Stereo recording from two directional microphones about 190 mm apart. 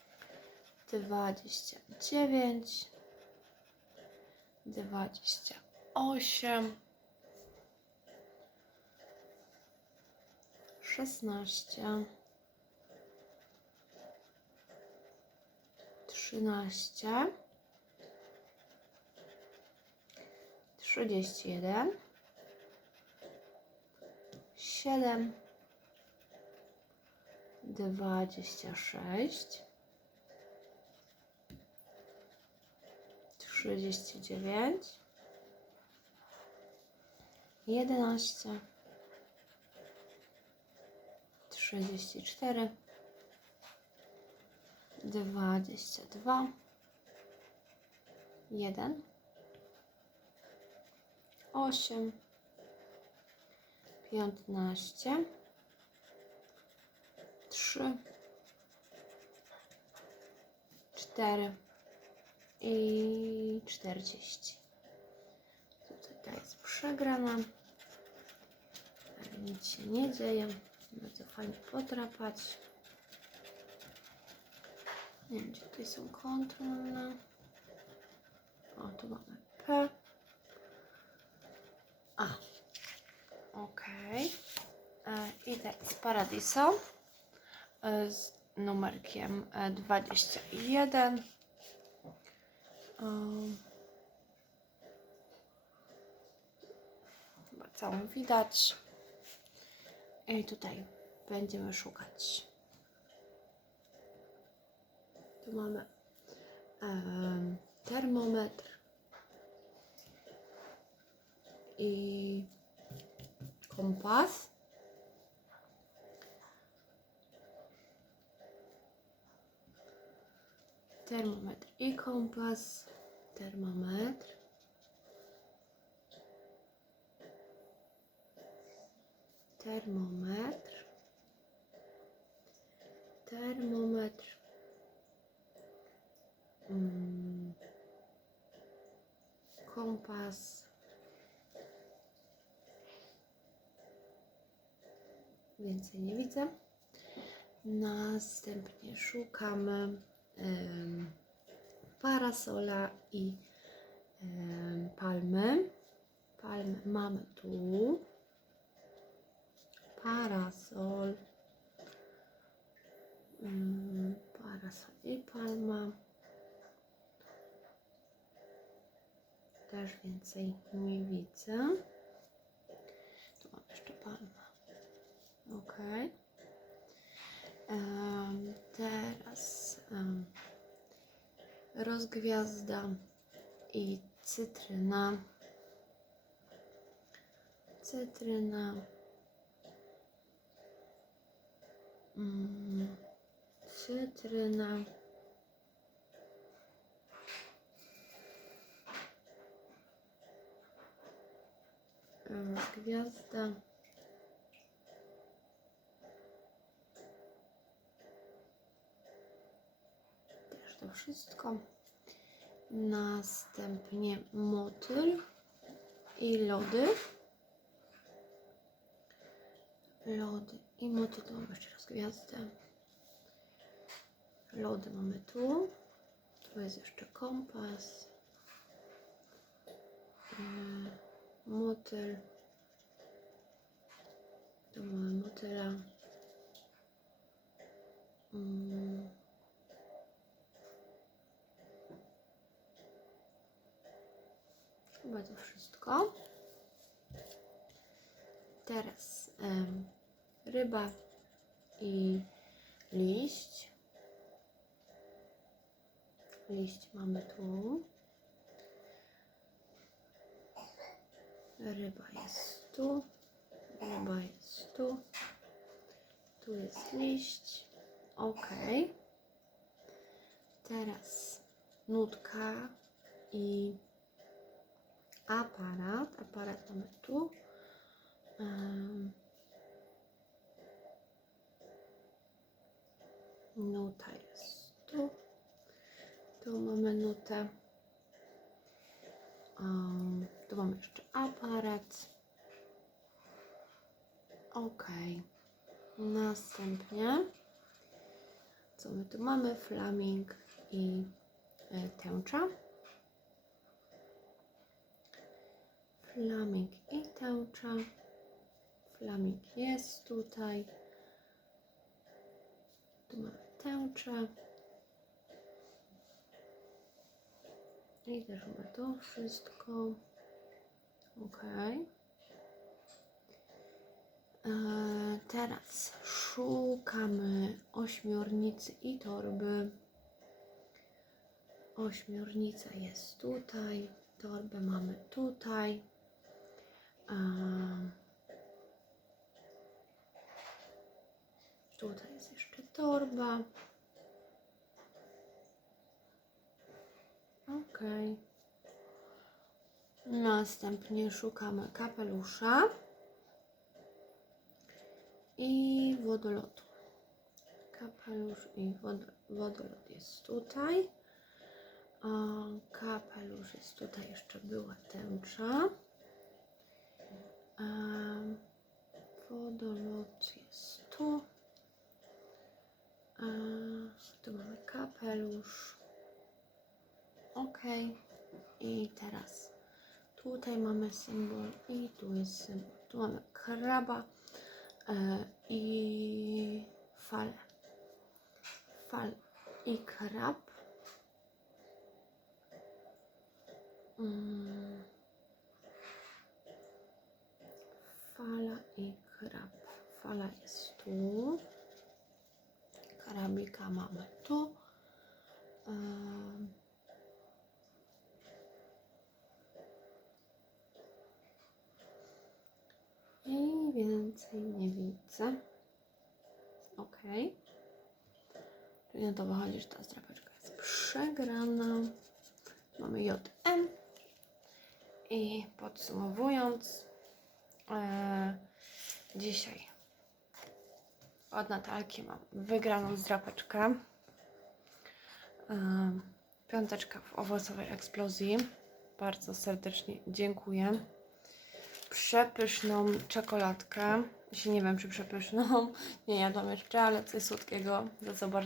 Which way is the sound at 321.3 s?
20° left (ahead or behind).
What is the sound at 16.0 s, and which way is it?
Speech, 20° left (ahead or behind).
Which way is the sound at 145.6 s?
15° left (ahead or behind).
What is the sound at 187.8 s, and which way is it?
Speech, 15° left (ahead or behind).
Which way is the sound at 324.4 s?
20° left (ahead or behind).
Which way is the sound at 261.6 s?
15° left (ahead or behind).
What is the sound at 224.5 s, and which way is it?
Speech, 15° left (ahead or behind).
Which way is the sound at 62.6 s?
20° left (ahead or behind).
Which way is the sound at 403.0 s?
25° left (ahead or behind).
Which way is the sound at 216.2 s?
20° left (ahead or behind).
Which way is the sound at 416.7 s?
20° left (ahead or behind).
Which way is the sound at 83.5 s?
5° left (ahead or behind).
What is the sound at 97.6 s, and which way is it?
Speech, 10° left (ahead or behind).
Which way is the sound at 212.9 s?
20° left (ahead or behind).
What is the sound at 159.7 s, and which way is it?
Speech, 20° left (ahead or behind).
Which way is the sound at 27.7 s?
20° left (ahead or behind).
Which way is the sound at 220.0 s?
20° left (ahead or behind).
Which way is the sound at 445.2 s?
15° left (ahead or behind).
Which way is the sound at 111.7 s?
15° left (ahead or behind).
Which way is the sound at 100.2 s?
20° left (ahead or behind).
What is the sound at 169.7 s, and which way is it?
Speech, 15° left (ahead or behind).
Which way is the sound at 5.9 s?
5° right (ahead or behind).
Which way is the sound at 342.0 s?
20° left (ahead or behind).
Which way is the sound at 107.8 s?
20° left (ahead or behind).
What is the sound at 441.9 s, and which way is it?
Speech, 15° left (ahead or behind).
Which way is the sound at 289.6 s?
15° left (ahead or behind).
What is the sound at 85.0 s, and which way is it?
Speech, 10° left (ahead or behind).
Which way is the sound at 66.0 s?
15° left (ahead or behind).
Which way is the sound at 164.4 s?
15° left (ahead or behind).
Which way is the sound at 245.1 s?
15° left (ahead or behind).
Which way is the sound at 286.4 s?
20° left (ahead or behind).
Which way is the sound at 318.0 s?
15° left (ahead or behind).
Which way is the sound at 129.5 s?
15° left (ahead or behind).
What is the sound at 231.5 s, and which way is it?
Speech, 15° left (ahead or behind).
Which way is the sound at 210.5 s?
20° left (ahead or behind).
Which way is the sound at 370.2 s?
15° left (ahead or behind).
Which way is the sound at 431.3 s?
5° right (ahead or behind).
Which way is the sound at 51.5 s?
20° left (ahead or behind).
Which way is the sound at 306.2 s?
15° left (ahead or behind).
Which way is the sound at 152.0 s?
20° left (ahead or behind).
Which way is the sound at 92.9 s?
15° right (ahead or behind).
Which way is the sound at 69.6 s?
15° left (ahead or behind).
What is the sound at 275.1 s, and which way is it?
Speech, 15° left (ahead or behind).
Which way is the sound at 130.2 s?
15° left (ahead or behind).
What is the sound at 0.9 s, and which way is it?
Speech, 20° left (ahead or behind).